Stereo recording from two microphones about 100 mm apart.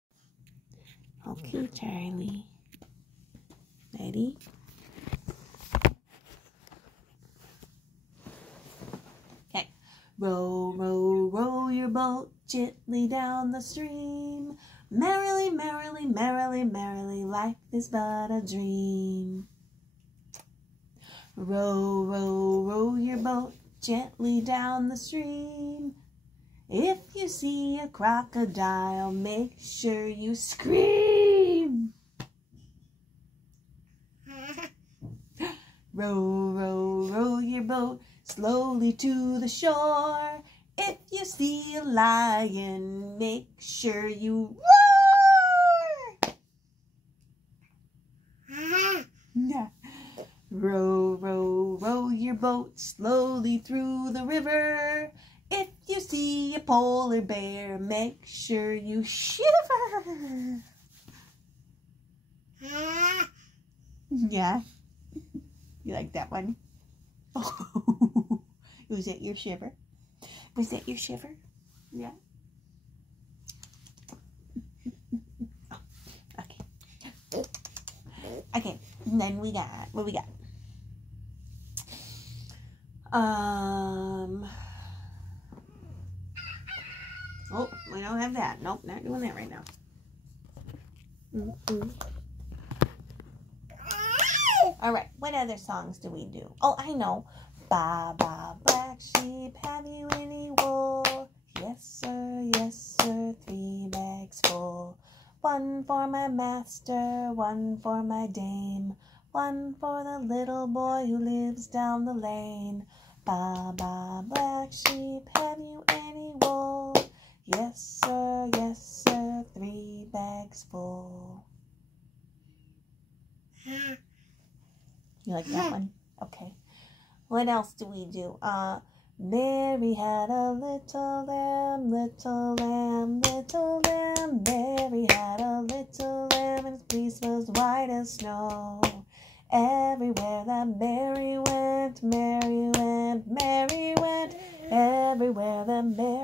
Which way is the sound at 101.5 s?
10° right (ahead or behind).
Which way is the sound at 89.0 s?
25° right (ahead or behind).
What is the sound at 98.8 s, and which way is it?
A woman's voice, 30° right (ahead or behind).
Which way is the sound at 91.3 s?
50° right (ahead or behind).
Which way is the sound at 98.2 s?
25° right (ahead or behind).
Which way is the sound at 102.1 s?
30° right (ahead or behind).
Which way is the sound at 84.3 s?
25° right (ahead or behind).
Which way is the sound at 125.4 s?
40° right (ahead or behind).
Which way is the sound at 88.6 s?
15° right (ahead or behind).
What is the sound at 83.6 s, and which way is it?
Music, 20° right (ahead or behind).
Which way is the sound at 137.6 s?
30° right (ahead or behind).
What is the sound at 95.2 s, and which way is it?
A woman's voice, 35° right (ahead or behind).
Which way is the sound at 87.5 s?
25° right (ahead or behind).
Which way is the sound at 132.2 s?
5° right (ahead or behind).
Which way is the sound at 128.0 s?
35° right (ahead or behind).